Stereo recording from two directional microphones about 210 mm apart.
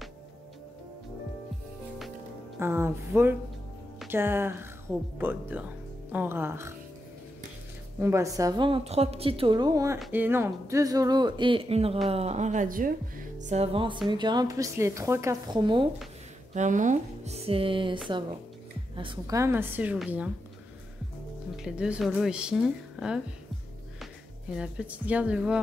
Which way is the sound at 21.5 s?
5° right (ahead or behind).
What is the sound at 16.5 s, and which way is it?
Speech, 35° right (ahead or behind).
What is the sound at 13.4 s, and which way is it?
A woman's voice, 30° right (ahead or behind).